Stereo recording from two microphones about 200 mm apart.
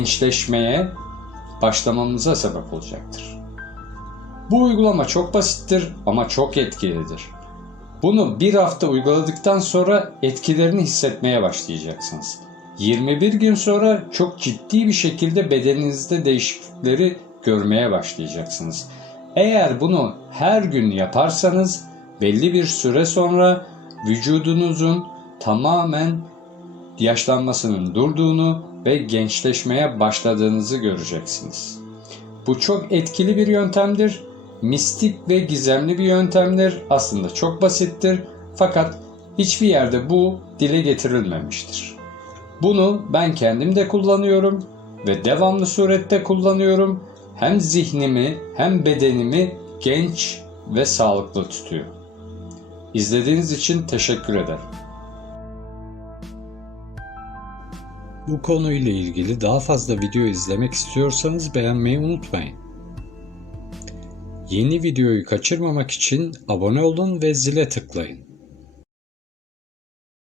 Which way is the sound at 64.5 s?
35° right (ahead or behind).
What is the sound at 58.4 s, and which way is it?
Speech, 30° right (ahead or behind).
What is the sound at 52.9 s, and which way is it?
Speech, 35° right (ahead or behind).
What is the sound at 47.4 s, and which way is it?
Speech, 35° right (ahead or behind).